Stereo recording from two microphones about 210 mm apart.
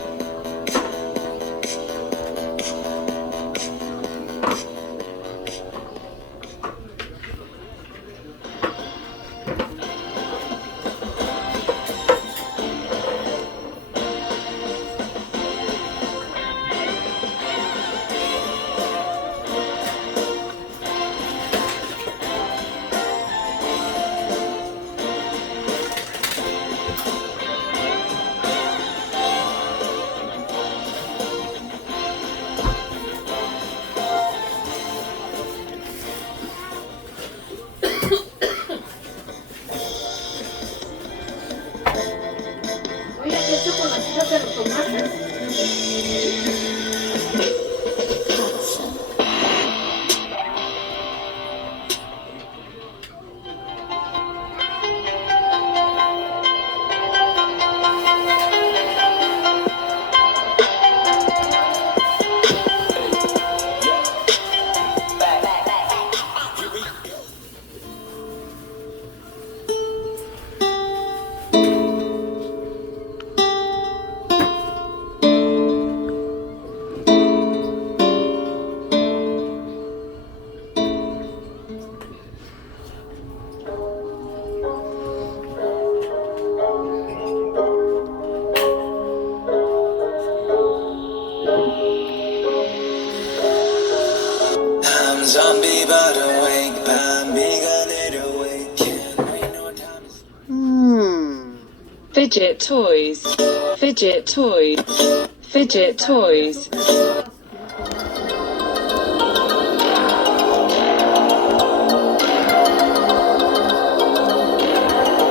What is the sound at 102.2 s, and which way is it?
Speech, 70° left (ahead or behind).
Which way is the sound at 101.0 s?
45° left (ahead or behind).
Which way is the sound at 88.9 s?
45° left (ahead or behind).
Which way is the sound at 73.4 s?
60° left (ahead or behind).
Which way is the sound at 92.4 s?
50° left (ahead or behind).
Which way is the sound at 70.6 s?
60° left (ahead or behind).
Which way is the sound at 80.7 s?
60° left (ahead or behind).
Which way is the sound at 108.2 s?
45° left (ahead or behind).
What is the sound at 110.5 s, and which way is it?
Music, 55° left (ahead or behind).